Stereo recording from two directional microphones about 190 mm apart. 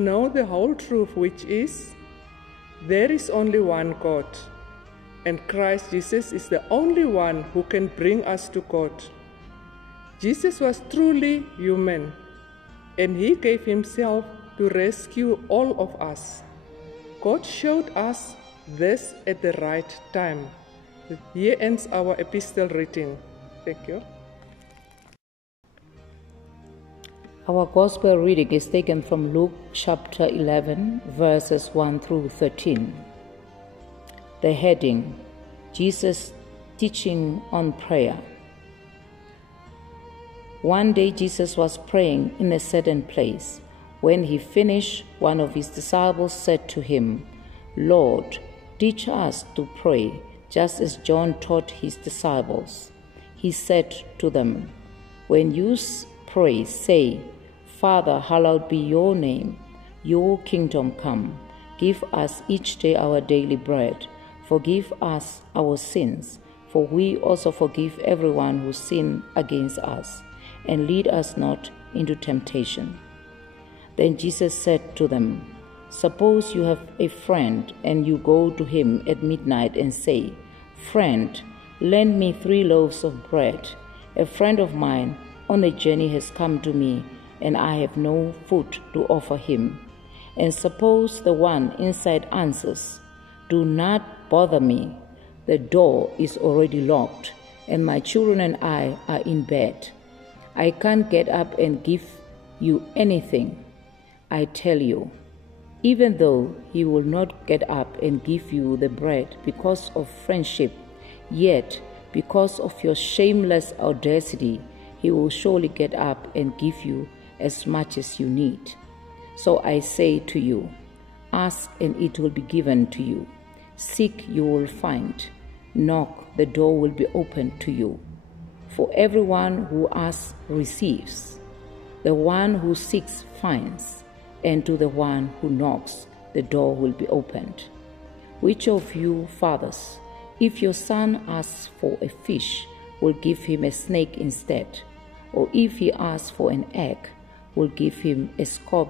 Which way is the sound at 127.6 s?
40° left (ahead or behind).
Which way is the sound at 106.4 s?
35° left (ahead or behind).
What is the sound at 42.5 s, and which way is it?
Speech, 35° left (ahead or behind).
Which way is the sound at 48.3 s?
35° left (ahead or behind).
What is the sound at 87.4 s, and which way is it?
Speech, 40° left (ahead or behind).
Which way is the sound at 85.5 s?
40° left (ahead or behind).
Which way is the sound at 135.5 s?
35° left (ahead or behind).